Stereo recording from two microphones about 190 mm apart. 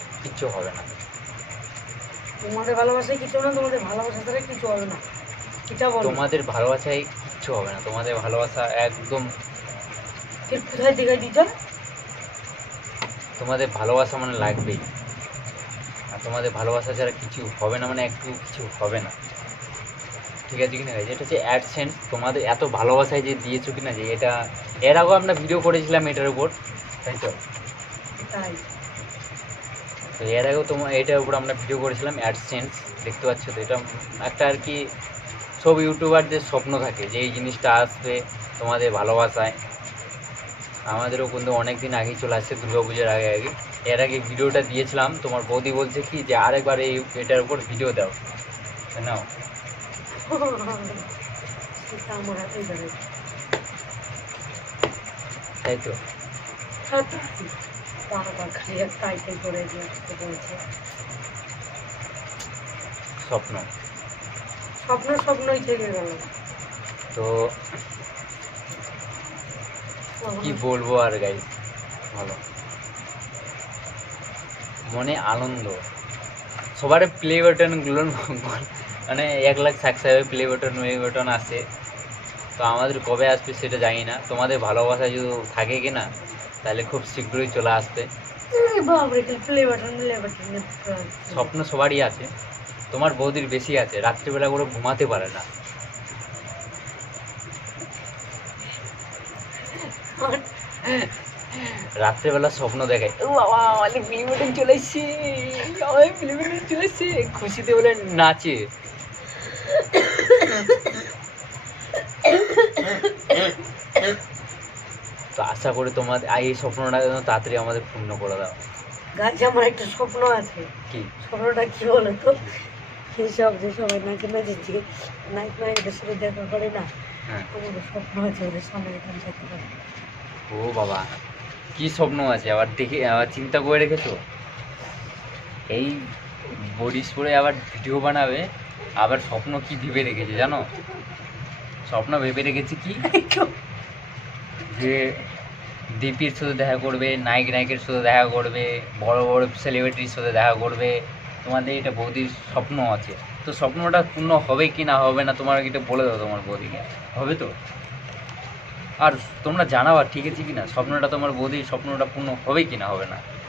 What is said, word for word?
কিচ্ছু হবে না। তোমাদের ভালোবাসায় কিছু না, তোমাদের ভালোবাসা ছাড়া কিছু হবে না। এটা বলো, তোমাদের ভালোবাসায় কিচ্ছু হবে না, তোমাদের ভালোবাসা একদম। কোথায় দেখাই দিচ্ছ? তোমাদের ভালোবাসা মানে লাগবেই, আর তোমাদের ভালোবাসা ছাড়া কিছু হবে না, মানে একটু কিছু হবে না। ঠিক আছে কিনা গাইজ? এটা হচ্ছে অ্যাডসেন্স। তোমাদের এত ভালোবাসায় যে দিয়েছো কিনা, যে এটা এর আগেও আমরা ভিডিও করেছিলাম এটার উপর, তাই তো? তো এর আগেও তোমার এটার উপর আমরা ভিডিও করেছিলাম অ্যাডসেন্স, দেখতে পাচ্ছ তো? এটা একটা আর কি সব ইউটিউবারদের স্বপ্ন থাকে যে এই জিনিসটা আসবে তোমাদের ভালোবাসায়। আমাদেরও কিন্তু অনেক দিন আগেই চলে আসছে, দুর্গা পুজোর আগে আগে। এর আগে ভিডিওটা দিয়েছিলাম, তোমার বৌদি বলছে কি যে আরেকবার এই এটার উপর ভিডিও দাও, নাও। তাই তো? স্বপ্ন স্বপ্ন স্বপ্নই থেকে গেল। তো কি বলবো আর গাইস, ভালো মনে আনন্দ। সবার প্লে বাটনগুলো মানে এক লাখ সাবস্ক্রাইবার প্লে বাটন ওই বাটন আসে, তো আমাদের কবে আসবে সেটা জানি না। তোমাদের ভালোবাসা যদি থাকে কিনা তাহলে খুব শীঘ্রই চলে আসবে। স্বপ্ন সবারই আছে, তোমার বৌদির বেশি আছে, রাত্রিবেলা করে ঘুমাতে পারে না। রাত্রেবেলা স্বপ্ন দেখায়, ও বাবা আমাদের প্লে বাটন চলে এসছে, আমাদের প্লে বাটন চলে এসছে, খুশিতে বলে নাচে। তো আশা করি তোমাদের এই স্বপ্নটা যেন তাড়াতাড়ি আমাদের পূর্ণ করে দাও। গাছ আমার একটা স্বপ্ন আছে। কি স্বপ্নটা? কি বলো তো? এইসব যে সবাই নাচে নাচেছি, নাইট নাইটের সাথে দেখা করে না, আমাদের স্বপ্ন আছে ওদের সামনে এখানে যেতে পারে। ও বাবা, কি স্বপ্ন আছে আবার? দেখে আবার চিন্তা করে রেখেছো? এই বরিশপুরে আবার ভিডিও বানাবে, আবার স্বপ্ন কি ভেবে রেখেছে জানো? স্বপ্ন ভেবে রেখেছি কি যে দীপির সাথে দেখা করবে, নায়ক নায়কের সাথে দেখা করবে, বড় বড় সেলিব্রিটির সাথে দেখা করবে। তোমাদের এটা বৌদির স্বপ্ন আছে, তো স্বপ্নটা পূর্ণ হবে কি না হবে না তোমার এটা বলে দাও তোমার বৌদিকে। হবে তো? আর তোমরা জানাবা ঠিক আছে কি না, স্বপ্নটা তোমার বৌদির স্বপ্নটা পূর্ণ হবে কি না হবে না।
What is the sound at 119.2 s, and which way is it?
A woman's voice, 15° left (ahead or behind).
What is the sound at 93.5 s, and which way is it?
Speech, centre (ahead or behind).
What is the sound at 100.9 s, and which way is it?
Speech, 10° right (ahead or behind).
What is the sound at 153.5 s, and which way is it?
Speech, 5° right (ahead or behind).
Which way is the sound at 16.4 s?
Centre (ahead or behind).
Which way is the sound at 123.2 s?
20° left (ahead or behind).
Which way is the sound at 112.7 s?
5° left (ahead or behind).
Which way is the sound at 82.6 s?
Centre (ahead or behind).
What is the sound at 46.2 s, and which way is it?
Speech, 10° right (ahead or behind).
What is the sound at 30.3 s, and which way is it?
Speech, centre (ahead or behind).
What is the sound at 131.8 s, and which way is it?
Speech, centre (ahead or behind).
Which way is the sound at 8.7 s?
Centre (ahead or behind).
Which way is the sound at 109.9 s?
20° left (ahead or behind).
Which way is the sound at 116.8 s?
Centre (ahead or behind).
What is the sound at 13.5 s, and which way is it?
Speech, centre (ahead or behind).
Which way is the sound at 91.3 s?
Centre (ahead or behind).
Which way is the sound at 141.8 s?
Centre (ahead or behind).